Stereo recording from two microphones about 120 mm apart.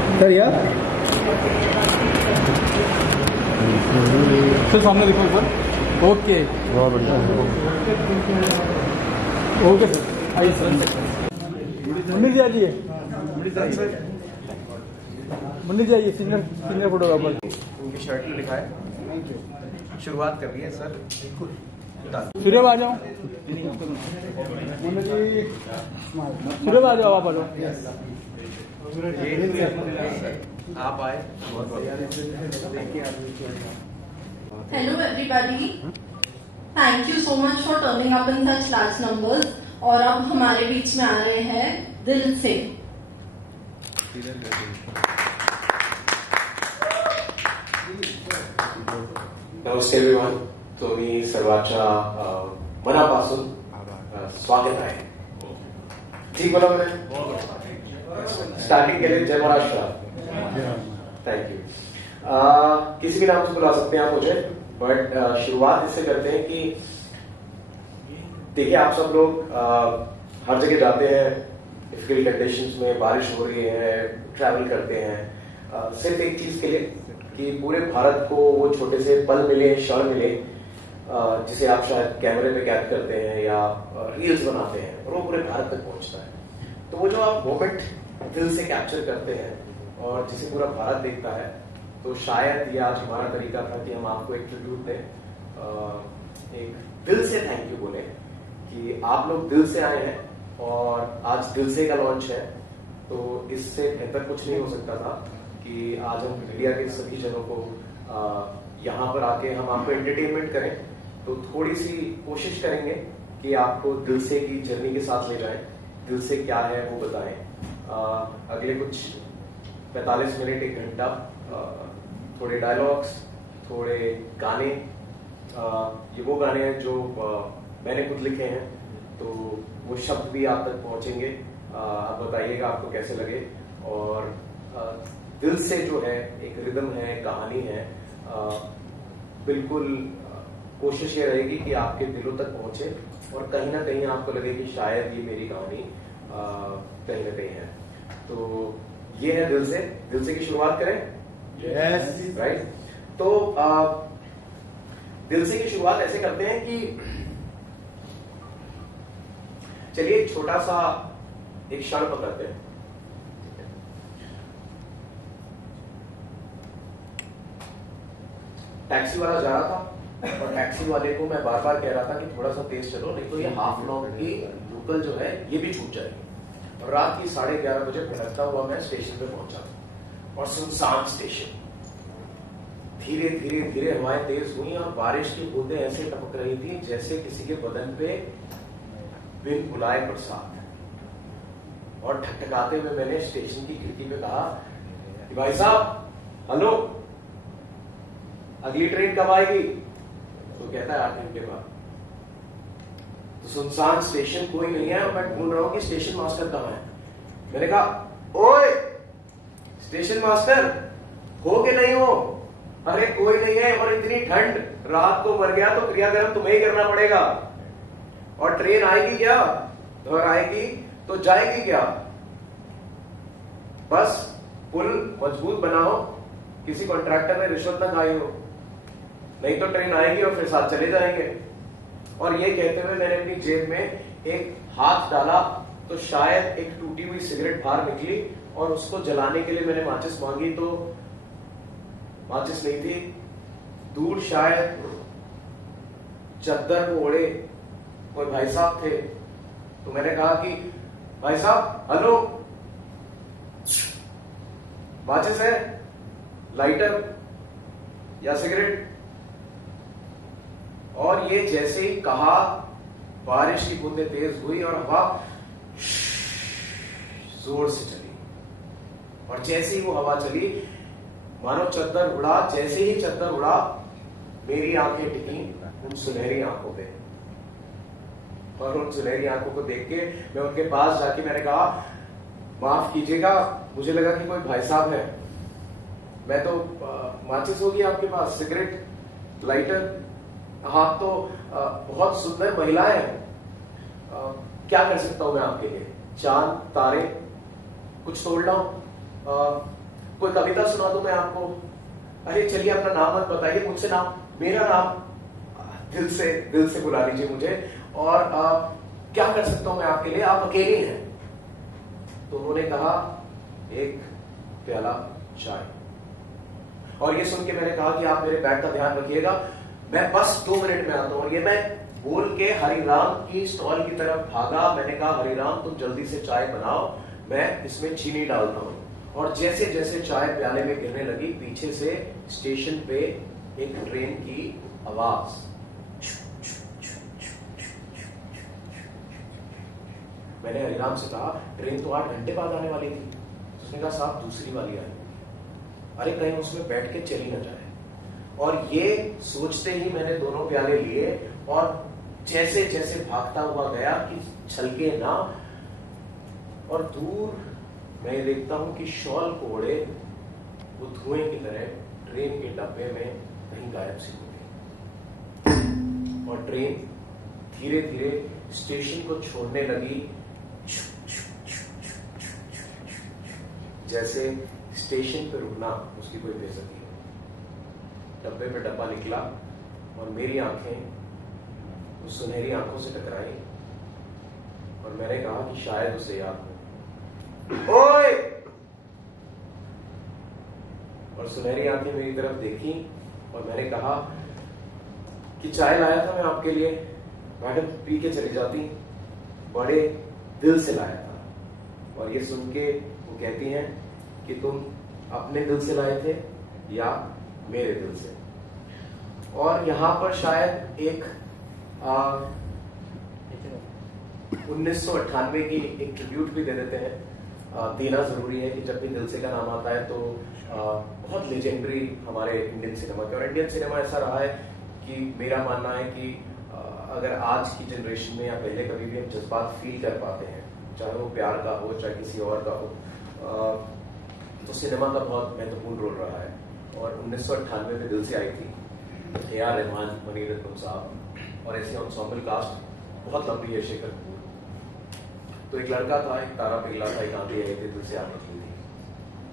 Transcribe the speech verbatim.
Sir यार तो सामने देखो ऊपर। ओके ओके सर आइए सर। मुन्नी जी आइए, मुन्नी जी आइए, सिंगर सिंगर फोटोग्राफर। उनकी शर्ट में लिखा है शुरुआत कर रही है सर। सूर्य आ जाओ, मुन्नी जी सूर्य आ जाओ, आप आ जाओ। आप आए बहुत बहुत। Hello everybody, thank you so much for turning up in such large numbers। और अब हमारे बीच में आ रहे हैं दिल से। नमस्ते एवरीवन, तुम्ही सर्वांच्या मनापासून स्वागत आहे। ठीक बोला मैंने? स्टार्टिंग के लिए जय महाराष्ट्र। Thank you. Uh, किसी भी नाम से बुला सकते हैं आप मुझे, बट uh, शुरुआत इससे करते हैं कि देखिए आप सब लोग uh, हर जगह जाते हैं, डिफिकल्ट कंडीशंस में, बारिश हो रही है, ट्रैवल करते हैं uh, सिर्फ एक चीज के लिए कि पूरे भारत को वो छोटे से पल मिले, क्षण मिले uh, जिसे आप शायद कैमरे में कैद करते हैं या रील्स uh, बनाते हैं और वो पूरे भारत तक पहुंचता है। तो वो जो आप मोमेंट दिल से कैप्चर करते हैं और जिसे पूरा भारत देखता है, तो शायद ये आज हमारा तरीका था कि हम आपको एक ट्रिब्यूट दें, एक दिल से थैंक यू बोले कि आप लोग दिल से आए हैं और आज दिल से का लॉन्च है। तो इससे बेहतर कुछ नहीं हो सकता था कि आज हम मीडिया के सभी जनों को यहाँ पर आके हम आपको एंटरटेनमेंट करें। तो थोड़ी सी कोशिश करेंगे कि आपको दिल से की जर्नी के साथ ले जाएं, दिल से क्या है वो बताएं। अगले कुछ पैंतालीस मिनट एक घंटा थोड़े डायलॉग्स, थोड़े गाने, ये वो गाने हैं जो मैंने खुद लिखे हैं, तो वो शब्द भी आप तक पहुंचेंगे। आप बताइएगा आपको कैसे लगे। और दिल से जो है एक रिदम है, कहानी है, बिल्कुल कोशिश ये रहेगी कि आपके दिलों तक पहुंचे और कहीं ना कहीं आपको लगे कि शायद ये मेरी कहानी कहीं ना कहीं है। तो ये है दिल से। दिल से की शुरुआत करें। Yes right. तो आ, दिल से की शुरुआत ऐसे करते हैं कि चलिए एक छोटा सा एक क्षण पकड़ते हैं। टैक्सी वाला जा रहा था और टैक्सी वाले को मैं बार बार कह रहा था कि थोड़ा सा तेज चलो, नहीं तो ये हाफ नॉट की लोकल जो है ये भी छूट जाएगी। और रात की साढ़े ग्यारह बजे भटकता हुआ मैं स्टेशन पे पहुंचा और सुनसान स्टेशन। धीरे धीरे धीरे हवाएं तेज हुई और बारिश की बूंदें ऐसे टपक रही थी जैसे किसी के बदन पे बिन बुलाए बरसात। और ठकठकाते हुए मैंने स्टेशन की खिड़की पे कहा कि भाई साहब हेलो, अगली ट्रेन कब आएगी? तो कहता है आठ घंटे बाद। तो सुनसान स्टेशन, कोई नहीं है और मैं ढूंढ रहा हूं कि स्टेशन मास्टर कहां है। मैंने कहा ओए स्टेशन मास्टर, हो के नहीं हो? अरे कोई नहीं है और इतनी ठंड, रात को मर गया तो क्रियाकर्म तुम्हें ही करना पड़ेगा। और ट्रेन आएगी क्या? और आएगी तो जाएगी क्या? बस पुल मजबूत बनाओ, किसी कॉन्ट्रैक्टर ने रिश्वत ना खाई हो, नहीं तो ट्रेन आएगी और फिर साथ चले जाएंगे। और ये कहते हुए मैंने अपनी जेब में एक हाथ डाला तो शायद एक टूटी हुई सिगरेट बाहर निकली और उसको जलाने के लिए मैंने माचिस मांगी तो माचिस नहीं थी, दूर शायद चद्दर को ओढ़े कोई भाई साहब थे। तो मैंने कहा कि भाई साहब हेलो, माचिस है, लाइटर या सिगरेट? और ये जैसे ही कहा, बारिश की बूंदें तेज हुई और हवा जोर से चली। और जैसे ही वो हवा चली, मानो चद्दर उड़ा, जैसे ही चद्दर उड़ा, मेरी आंखें टिकी उन सुनहरी आंखों पे। और उन सुनहरी आंखों को देख के मैं उनके पास जाके मैंने कहा, माफ कीजिएगा, मुझे लगा कि कोई भाई साहब है। मैं तो माचिस होगी आपके पास, सिगरेट, लाइटर? हाँ, तो आ, बहुत सुंदर महिलाएं हैं, क्या कर सकता हूं मैं आपके लिए? चांद, तारे, कुछ तोड़ लाऊं? कोई कविता सुना दूं मैं आपको? अरे चलिए अपना नाम मत बताइए, मुझसे नाम, मेरा नाम दिल से दिल से बुला लीजिए मुझे। और आ, क्या कर सकता हूं मैं आपके लिए? आप अकेले हैं? तो उन्होंने कहा एक प्याला चाय। और ये सुन के मैंने कहा कि आप मेरे बैग का ध्यान रखिएगा, मैं बस दो मिनट में आता हूं। और ये मैं बोल के हरिराम की स्टॉल की तरफ भागा। मैंने कहा हरिराम तुम जल्दी से चाय बनाओ, मैं इसमें चीनी डालता हूं। और जैसे जैसे चाय प्याले में गिरने लगी, पीछे से स्टेशन पे एक ट्रेन की आवाज, मैंने हरिराम से कहा ट्रेन तो आठ घंटे बाद आने वाली थी। उसने कहा साहब दूसरी वाली आई, अरे कहीं उसमें बैठ के चली ना जाए। और ये सोचते ही मैंने दोनों प्याले लिए और जैसे जैसे भागता हुआ गया कि छलके ना। और दूर मैं देखता हूं कि शॉल को ओढ़े वो धुएं की तरह ट्रेन के डब्बे में कहीं गायब सी हो गई। और ट्रेन धीरे धीरे स्टेशन को छोड़ने लगी, जैसे स्टेशन पे रुकना उसकी कोई बेइज्जती है। डब्बे में डब्बा निकला और मेरी आंखें उस सुनहरी आंखों से टकराई और मैंने कहा कि शायद उसे याद हो। ओए! और सुनहरी आंखें मेरी तरफ देखी और मैंने कहा कि चाय लाया था मैं आपके लिए, मैडम पी के चली जाती, बड़े दिल से लाया था। और ये सुन के वो कहती हैं कि तुम अपने दिल से लाए थे या मेरे दिल से। और यहां पर शायद एक उन्नीस सौ अट्ठानवे की एक ट्रिब्यूट भी दे देते हैं। आ, देना जरूरी है कि जब भी दिल से का नाम आता है तो आ, बहुत लेजेंडरी हमारे इंडियन सिनेमा के, और इंडियन सिनेमा ऐसा रहा है कि मेरा मानना है कि आ, अगर आज की जनरेशन में या पहले कभी भी हम जज्बात फील कर पाते हैं, चाहे वो प्यार का हो चाहे किसी और का हो, आ, तो सिनेमा का बहुत महत्वपूर्ण रोल रहा है। और उन्नीस सौ अट्ठानवे में दिल से आई थी, A R Rahman, money Ratnam साहब और ऐसी एंसेम्बल कास्ट बहुत लंबी है, शेखर कपूर। तो एक लड़का था, एक तारा पिघला था, एक आंधी आई थी, दिल से आने की थी।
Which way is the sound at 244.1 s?
15° right (ahead or behind).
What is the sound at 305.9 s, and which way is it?
Speech, 15° right (ahead or behind).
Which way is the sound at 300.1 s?
15° right (ahead or behind).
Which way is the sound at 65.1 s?
15° right (ahead or behind).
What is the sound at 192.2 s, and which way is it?
Speech, 20° right (ahead or behind).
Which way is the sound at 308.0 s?
15° right (ahead or behind).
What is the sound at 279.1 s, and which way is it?
A man's voice, 15° right (ahead or behind).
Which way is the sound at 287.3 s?
15° right (ahead or behind).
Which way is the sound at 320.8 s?
15° right (ahead or behind).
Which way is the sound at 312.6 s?
15° right (ahead or behind).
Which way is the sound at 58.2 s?
15° right (ahead or behind).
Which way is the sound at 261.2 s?
15° right (ahead or behind).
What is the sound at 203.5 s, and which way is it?
Speech, 15° right (ahead or behind).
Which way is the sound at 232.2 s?
15° right (ahead or behind).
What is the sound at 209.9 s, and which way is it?
Speech, 15° right (ahead or behind).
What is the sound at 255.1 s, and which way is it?
A man's voice, 20° right (ahead or behind).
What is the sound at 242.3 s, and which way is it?
A man's voice, 15° right (ahead or behind).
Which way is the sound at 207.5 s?
15° right (ahead or behind).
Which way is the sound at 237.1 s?
15° right (ahead or behind).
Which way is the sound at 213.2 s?
15° right (ahead or behind).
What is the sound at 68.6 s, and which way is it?
Speech, 15° right (ahead or behind).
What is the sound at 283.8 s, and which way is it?
Speech, 15° right (ahead or behind).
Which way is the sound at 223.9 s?
15° right (ahead or behind).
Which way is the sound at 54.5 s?
15° right (ahead or behind).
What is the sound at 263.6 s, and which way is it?
A man's voice, 15° right (ahead or behind).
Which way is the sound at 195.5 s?
15° right (ahead or behind).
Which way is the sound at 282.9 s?
15° right (ahead or behind).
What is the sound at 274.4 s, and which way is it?
A man's voice, 15° right (ahead or behind).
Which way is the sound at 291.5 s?
15° right (ahead or behind).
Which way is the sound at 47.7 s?
15° left (ahead or behind).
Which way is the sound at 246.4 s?
15° right (ahead or behind).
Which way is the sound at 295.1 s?
20° right (ahead or behind).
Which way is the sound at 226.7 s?
20° right (ahead or behind).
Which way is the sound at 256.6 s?
15° right (ahead or behind).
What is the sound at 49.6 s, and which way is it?
Speech, 20° right (ahead or behind).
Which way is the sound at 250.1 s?
15° right (ahead or behind).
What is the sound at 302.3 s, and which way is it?
Speech, 15° right (ahead or behind).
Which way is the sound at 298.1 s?
15° right (ahead or behind).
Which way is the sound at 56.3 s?
15° right (ahead or behind).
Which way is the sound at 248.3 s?
15° right (ahead or behind).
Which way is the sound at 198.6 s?
15° right (ahead or behind).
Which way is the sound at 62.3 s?
20° right (ahead or behind).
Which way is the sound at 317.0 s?
15° right (ahead or behind).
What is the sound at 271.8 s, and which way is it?
A man's voice, 15° right (ahead or behind).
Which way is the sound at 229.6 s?
15° right (ahead or behind).